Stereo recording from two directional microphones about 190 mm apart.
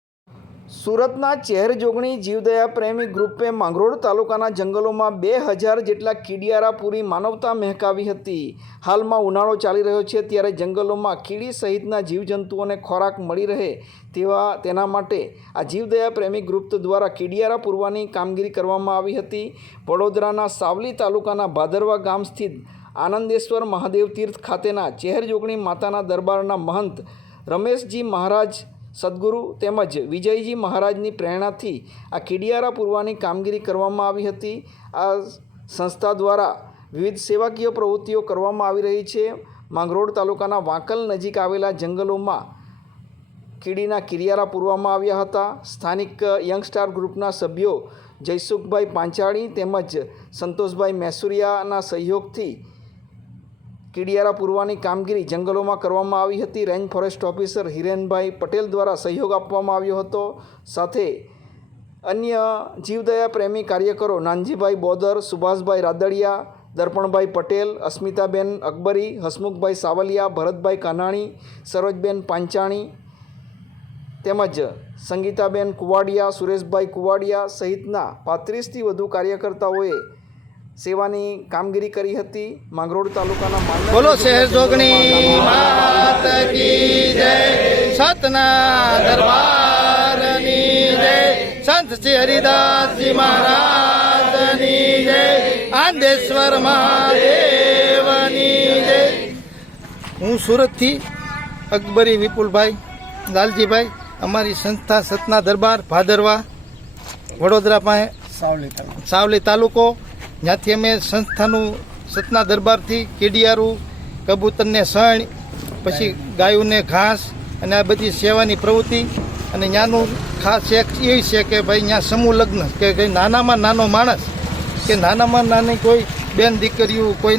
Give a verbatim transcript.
સુરતના ચહેર જોગણી જીવદયા પ્રેમી ગ્રુપે માંગરોળ તાલુકાના જંગલોમાં બે હજાર જેટલા કીડિયારા પૂરી માનવતા મહેકાવી હતી। હાલમાં ઉનાળો ચાલી રહ્યો છે ત્યારે જંગલોમાં કીડી સહિતના જીવજંતુઓને ખોરાક મળી રહે તેવા તેના માટે આ જીવદયા પ્રેમી ગ્રુપ દ્વારા કીડિયારા પૂરવાની કામગીરી કરવામાં આવી હતી। વડોદરાના સાવલી તાલુકાના ભાદરવા ગામ સ્થિત આનંદેશ્વર મહાદેવ તીર્થ ખાતેના ચહેર જોગણી માતાના દરબારના મહંત રમેશજી મહારાજ સદગુરુ તેમજ વિજયજી મહારાજની પ્રેરણાથી આ કીડિયારા પૂરવાની કામગીરી કરવામાં આવી હતી। આ સંસ્થા દ્વારા વિવિધ સેવાકીય પ્રવૃત્તિઓ કરવામાં આવી રહી છે। માંગરોળ તાલુકાના વાંકલ નજીક આવેલા જંગલોમાં કીડીના કીડિયારા પૂરવામાં આવ્યા હતા। સ્થાનિક યંગસ્ટાર ગ્રુપના સભ્યો જયસુખભાઈ પાંચાળી તેમજ સંતોષભાઈ મેસુરિયાના સહયોગથી કીડિયારા પૂરવાની કામગીરી જંગલોમાં કરવામાં આવી હતી। રેન્જ ફોરેસ્ટ ઓફિસર હિરેનભાઈ પટેલ દ્વારા સહયોગ આપવામાં આવ્યો હતો। સાથે અન્ય જીવદયા પ્રેમી કાર્યકરો નાનજીભાઈ બોદર, સુભાષભાઈ રાદડિયા, દર્પણભાઈ પટેલ, અસ્મિતાબેન અકબરી, હસમુખભાઈ સાવલિયા, ભરતભાઈ કાનાણી, સરોજબેન પાંચાણી તેમજ સંગીતાબેન કુવાડિયા, સુરેશભાઈ કુવાડિયા સહિતના પાંત્રીસથી વધુ કાર્યકર્તાઓએ સેવાની કામગીરી કરી હતી। માંગરોળ તાલુકાના બોલો શહેર જોગણી માત કી જય, સતના દરબારની જય, સંત શ્રી હરિદાસજી મહારાજની જય, આંદેશ્વર મહાદેવની જય। હું સુરતથી અકબરી વિપુલભાઈ લાલજીભાઈ, અમારી સંસ્થા સતના દરબાર ભાદરવા વડોદરા પાસે સાવલી સાવલી તાલુકો, જ્યાંથી અમે સંસ્થાનું સતના દરબારથી કીડિયારું, કબૂતરને સણ, પછી ગાયોને ઘાસ અને આ બધી સેવાની પ્રવૃત્તિ। અને ત્યાંનું ખાસ એક એ છે કે ભાઈ ત્યાં સમૂહ લગ્ન કે નાનામાં નાનો માણસ કે નાનામાં નાની કોઈ બેન દીકરીઓ કોઈ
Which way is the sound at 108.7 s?
5° right (ahead or behind).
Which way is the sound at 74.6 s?
25° left (ahead or behind).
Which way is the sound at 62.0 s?
25° left (ahead or behind).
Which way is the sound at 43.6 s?
25° left (ahead or behind).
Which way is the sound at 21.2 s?
25° left (ahead or behind).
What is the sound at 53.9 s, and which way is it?
Speech, 25° left (ahead or behind).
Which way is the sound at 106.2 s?
5° right (ahead or behind).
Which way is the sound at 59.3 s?
20° left (ahead or behind).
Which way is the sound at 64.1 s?
25° left (ahead or behind).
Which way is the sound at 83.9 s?
5° right (ahead or behind).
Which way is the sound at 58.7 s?
Centre (ahead or behind).